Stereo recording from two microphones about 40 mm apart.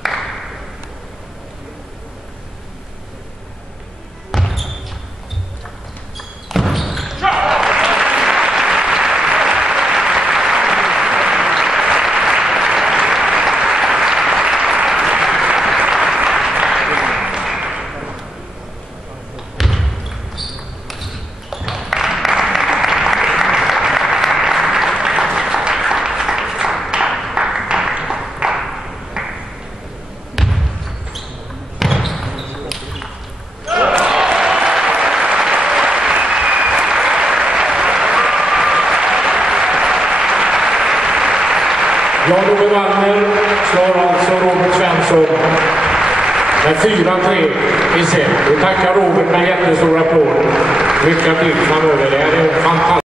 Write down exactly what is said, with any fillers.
Jan-Ove Wallner slår alltså Robert Svensson med fyra tre i set. Vi tackar Robert med jättestora applåder. Lycka till framöver, det är fantastiskt.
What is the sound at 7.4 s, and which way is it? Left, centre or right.
Applause, centre.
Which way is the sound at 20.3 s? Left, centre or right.
Centre.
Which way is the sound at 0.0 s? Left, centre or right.
Centre.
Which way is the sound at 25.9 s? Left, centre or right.
Centre.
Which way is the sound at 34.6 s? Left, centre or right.
Centre.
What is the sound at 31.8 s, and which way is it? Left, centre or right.
Basketball bounce, centre.